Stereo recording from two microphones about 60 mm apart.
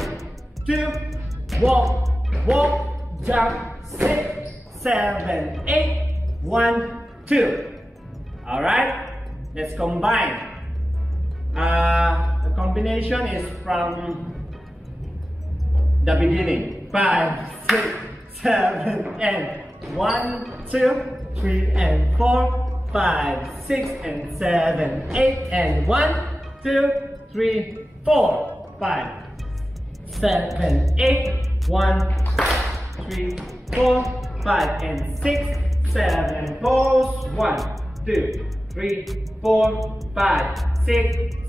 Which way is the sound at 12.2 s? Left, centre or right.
Centre.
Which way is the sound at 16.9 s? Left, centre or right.
Right.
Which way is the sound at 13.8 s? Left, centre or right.
Centre.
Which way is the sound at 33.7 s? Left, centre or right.
Centre.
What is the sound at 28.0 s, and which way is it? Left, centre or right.
Speech, right.